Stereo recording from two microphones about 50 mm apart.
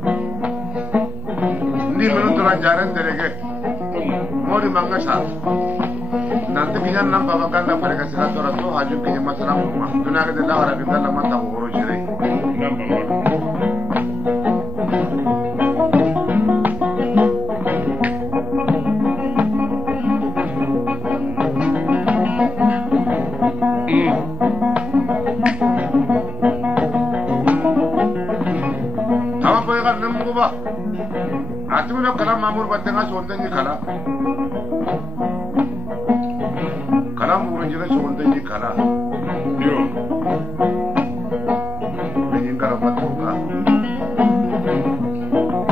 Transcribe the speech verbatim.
Ni menurut jalan terege, mau di mangga sah. Nanti bisa nampak bahkan tak mereka seratus ratus haju ke jemaah serang rumah. Dunia kita dah orang kita lama tahu urus ini. Apa boleh kan nemu bah? Atu nak kalau mamur batengah sonten ni kalau. Kalau mamur juga sonten ni kalau. Yo. Ini kalau batu bah.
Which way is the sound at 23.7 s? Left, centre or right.
Right.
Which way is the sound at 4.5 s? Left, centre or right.
Right.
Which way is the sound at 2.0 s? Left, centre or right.
Right.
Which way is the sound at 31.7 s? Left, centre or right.
Right.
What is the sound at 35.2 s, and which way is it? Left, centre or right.
Music, right.